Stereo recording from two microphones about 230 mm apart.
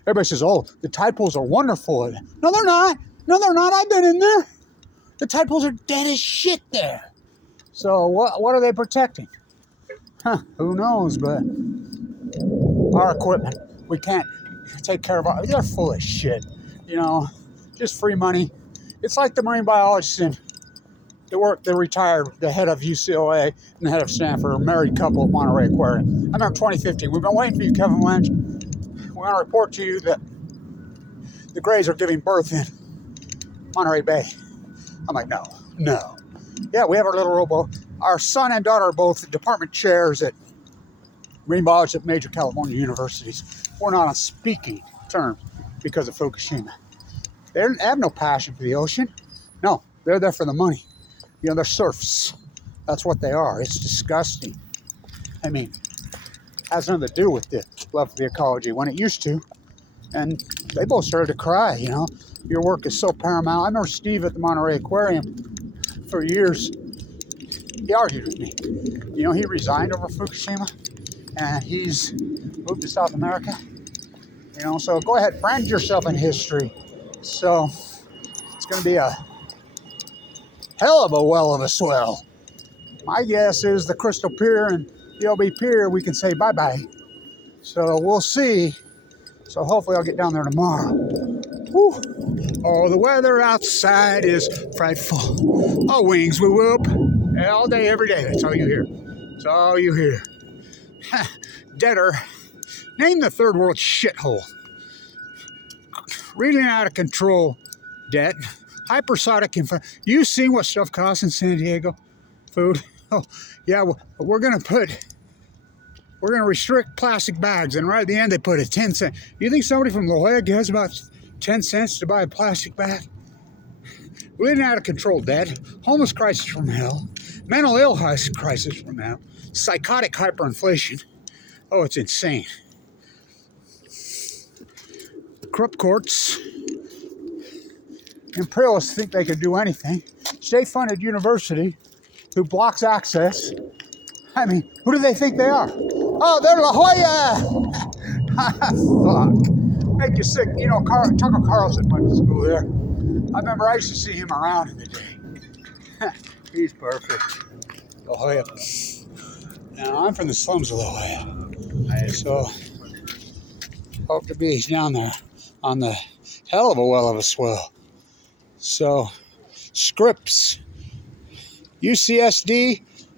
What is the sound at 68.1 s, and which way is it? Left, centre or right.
Speech, centre.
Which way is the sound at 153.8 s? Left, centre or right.
Left.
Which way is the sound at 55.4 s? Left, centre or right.
Left.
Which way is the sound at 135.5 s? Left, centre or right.
Left.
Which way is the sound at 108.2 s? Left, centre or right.
Left.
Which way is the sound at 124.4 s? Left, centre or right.
Left.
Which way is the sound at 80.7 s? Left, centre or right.
Left.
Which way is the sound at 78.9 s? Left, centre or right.
Left.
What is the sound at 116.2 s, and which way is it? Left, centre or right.
Speech, left.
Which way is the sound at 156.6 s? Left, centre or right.
Centre.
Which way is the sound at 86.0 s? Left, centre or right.
Left.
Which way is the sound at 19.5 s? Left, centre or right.
Left.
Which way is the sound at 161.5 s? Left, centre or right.
Right.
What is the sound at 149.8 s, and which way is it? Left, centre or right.
Vehicle, centre.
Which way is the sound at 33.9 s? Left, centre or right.
Left.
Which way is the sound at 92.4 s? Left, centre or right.
Left.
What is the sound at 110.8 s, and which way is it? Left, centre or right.
Speech, left.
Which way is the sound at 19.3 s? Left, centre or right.
Centre.